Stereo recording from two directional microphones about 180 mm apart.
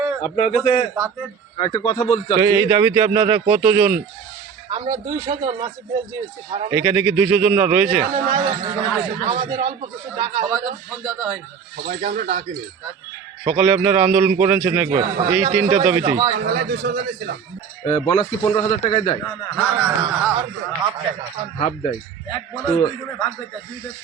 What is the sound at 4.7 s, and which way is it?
Speech, 20° right (ahead or behind).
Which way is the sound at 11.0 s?
5° right (ahead or behind).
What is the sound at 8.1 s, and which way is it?
Speech, 30° right (ahead or behind).